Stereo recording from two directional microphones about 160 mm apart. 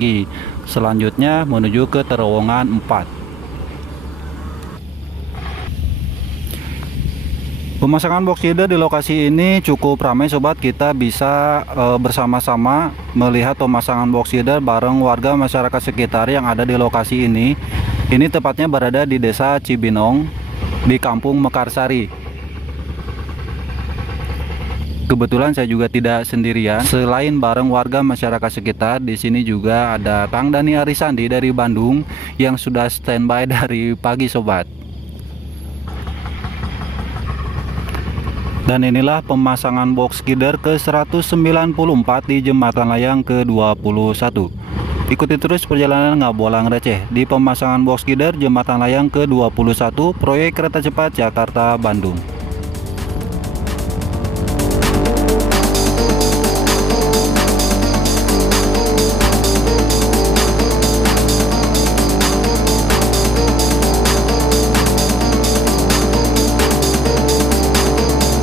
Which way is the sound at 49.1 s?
30° right (ahead or behind).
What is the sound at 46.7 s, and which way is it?
Speech, 90° right.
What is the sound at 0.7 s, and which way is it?
Speech, 30° right (ahead or behind).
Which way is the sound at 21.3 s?
20° right (ahead or behind).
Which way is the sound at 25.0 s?
15° right (ahead or behind).